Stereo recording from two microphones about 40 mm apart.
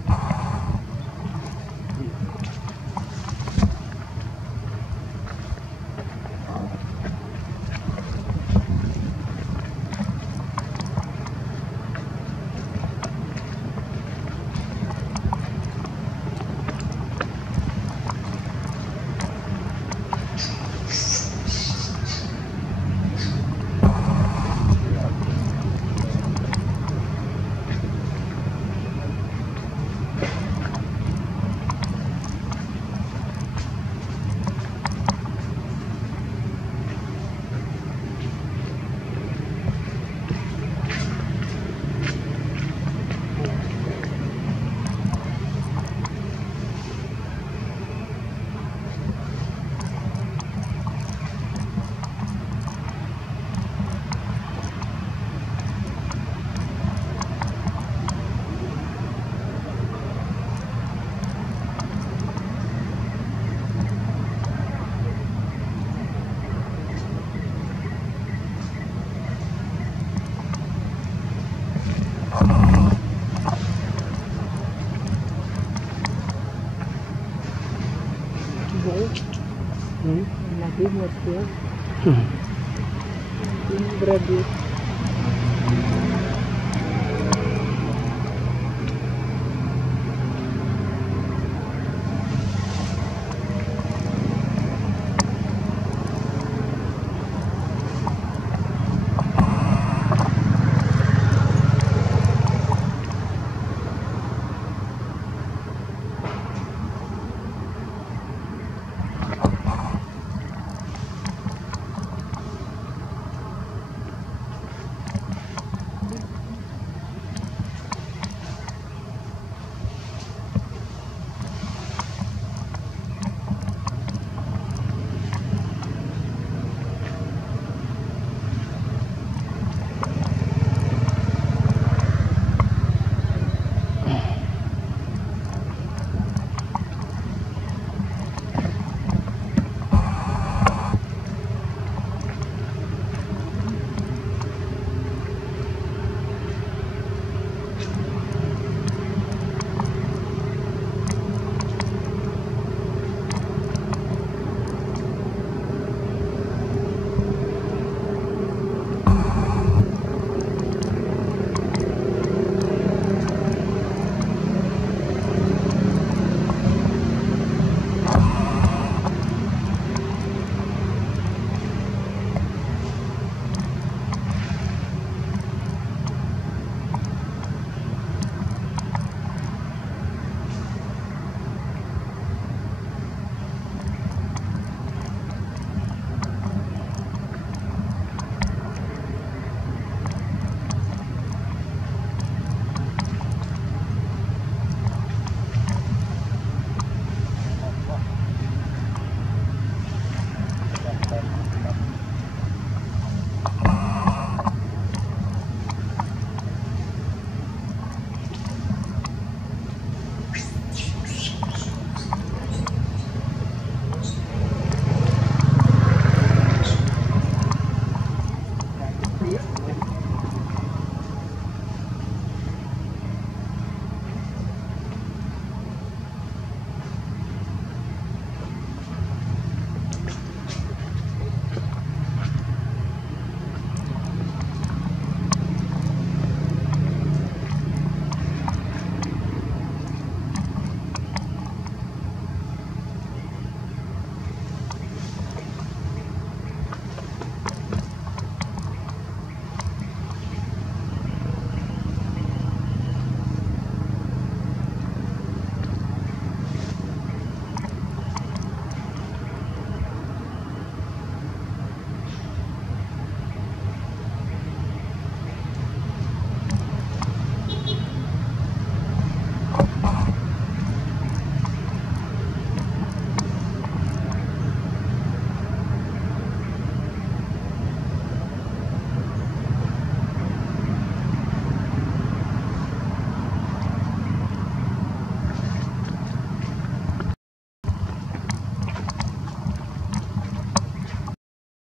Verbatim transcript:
Hmm. Lagi buat dia. Hmm. Ini berarti.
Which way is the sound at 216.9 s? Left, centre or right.
Centre.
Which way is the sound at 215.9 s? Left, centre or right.
Centre.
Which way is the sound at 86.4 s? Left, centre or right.
Centre.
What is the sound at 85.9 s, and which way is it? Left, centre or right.
Music, centre.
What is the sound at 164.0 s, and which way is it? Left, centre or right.
Vehicle, right.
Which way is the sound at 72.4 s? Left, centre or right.
Centre.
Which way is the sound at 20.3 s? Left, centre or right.
Centre.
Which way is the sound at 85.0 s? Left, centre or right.
Centre.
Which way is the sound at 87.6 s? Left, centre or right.
Centre.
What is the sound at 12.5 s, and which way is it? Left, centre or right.
Vehicle, left.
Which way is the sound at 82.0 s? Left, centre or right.
Centre.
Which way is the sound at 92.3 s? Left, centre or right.
Centre.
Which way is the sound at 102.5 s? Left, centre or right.
Centre.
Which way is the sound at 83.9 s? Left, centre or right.
Centre.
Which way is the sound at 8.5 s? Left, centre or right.
Left.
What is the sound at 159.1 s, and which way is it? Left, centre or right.
Music, left.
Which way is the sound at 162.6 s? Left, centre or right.
Centre.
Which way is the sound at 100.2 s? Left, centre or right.
Centre.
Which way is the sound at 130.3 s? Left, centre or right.
Centre.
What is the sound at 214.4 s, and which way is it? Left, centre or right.
Vehicle, centre.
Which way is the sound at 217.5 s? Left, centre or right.
Centre.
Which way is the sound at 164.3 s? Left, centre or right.
Centre.